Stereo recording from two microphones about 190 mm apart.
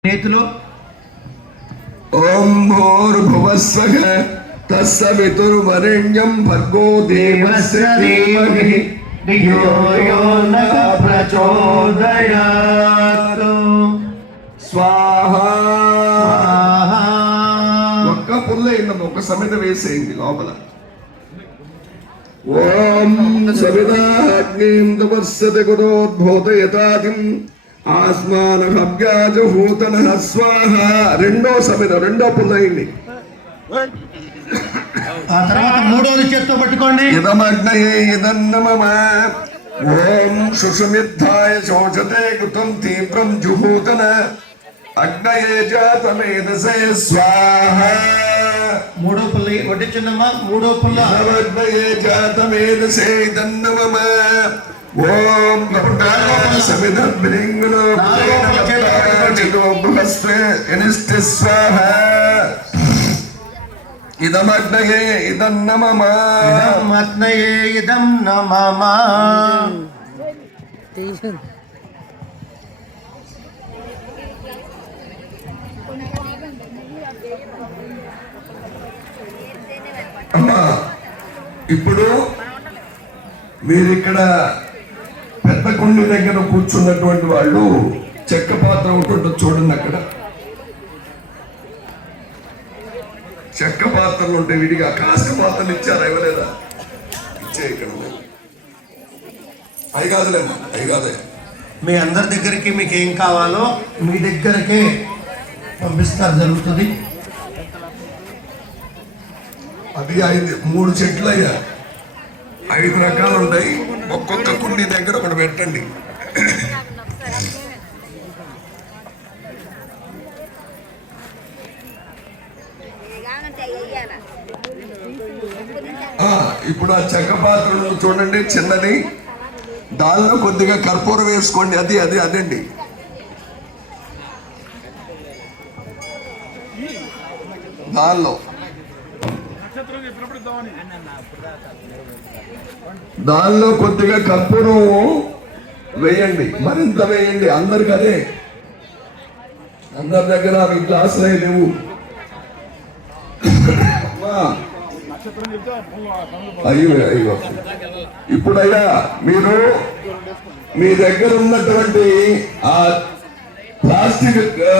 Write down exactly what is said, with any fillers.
నేతిలో ఓం భూర్భువస్వః తస్సవితుర్వరేణ్యం భర్గో దేవస్య ధీమహి ధియో యో నః ప్రచోదయాత్ స్వాహా. ఒక్క పుల్లయిందమ్మ, ఒక సమిత వేసేయండి లోపల. ఓం సవితాగ్నిం తపస్యతి కుతోద్భూతయతాతిం ఆస్మానహవ్యాజహూతనః స్వాహ. రెండో సమిత, రెండో పుల్లయింది. ఆ తర్వాత మూడోది చేత్తో పట్టుకోండి. ఇదమగ్నయే ఇదన్నమమ ఓం సుషుమిద్ధాయ శోచతే కృతం తీవ్రం జుహూతన అగ్నయే జాతమేదసే స్వాహ. మూడో పుల్ల వడ్డించండమ్మా. మూడో పుల్ల అగ్నయే జాతమేదసే ఇదన్నమమ ఓం సమిధబ్లింగులో బృహస్పే ఎనిస్తే స్వాహ. ఇదమగ్నయే ఇదం నమః ఇదమగ్నయే ఇదం నమః. అమ్మా, ఇప్పుడు మీరిక్కడ పెద్ద కుండి దగ్గర కూర్చున్నటువంటి వాళ్ళు చెక్క పాత్ర ఉంటుందో చూడండి. అక్కడ చెక్క పాత్రలు ఉంటాయి, విడిగా కాస్క పాత్రలు ఇచ్చారు. ఇవ్వలేదా? ఇచ్చే ఇక్కడ అవి కాదులేమ్మా, అవి కాదే. మీ అందరి దగ్గరికి మీకు ఏం కావాలో మీ దగ్గరకే పంపిస్తారు, జరుగుతుంది. అది ఐదు మూడు చెట్లు అయ్యా, ఐదు రకాలు ఉంటాయి. ఒక్కొక్క కుండి దగ్గర ఒకటి పెట్టండి. ఇప్పుడు ఆ చెక్క పాత్రలు చూడండి, చిన్నది. దానిలో కొద్దిగా కర్పూరం వేసుకోండి. అది అది అదండి. దానిలో దానిలో కొద్దిగా కర్పూరం వేయండి, మరింత వేయండి. అందరికి అదే. అందరి దగ్గర అవి గ్లాసులు అయి లేవు. అయ్యో అయ్యో ఇప్పుడయ్యా మీరు మీ దగ్గర ఉన్నటువంటి ఆ ప్లాస్టిక్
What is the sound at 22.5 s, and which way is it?
Male singing, 50° right (ahead or behind).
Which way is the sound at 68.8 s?
5° right (ahead or behind).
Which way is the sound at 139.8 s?
65° left (ahead or behind).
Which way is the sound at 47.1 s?
45° left (ahead or behind).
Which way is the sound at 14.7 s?
35° right (ahead or behind).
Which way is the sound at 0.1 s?
50° right (ahead or behind).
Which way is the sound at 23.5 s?
55° right (ahead or behind).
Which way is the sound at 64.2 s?
70° left (ahead or behind).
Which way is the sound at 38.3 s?
50° left (ahead or behind).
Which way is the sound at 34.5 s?
55° right (ahead or behind).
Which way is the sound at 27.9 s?
55° right (ahead or behind).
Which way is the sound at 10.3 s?
40° right (ahead or behind).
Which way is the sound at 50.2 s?
50° left (ahead or behind).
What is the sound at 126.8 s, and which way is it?
A man's voice, 55° right (ahead or behind).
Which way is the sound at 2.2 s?
35° right (ahead or behind).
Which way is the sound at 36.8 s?
20° right (ahead or behind).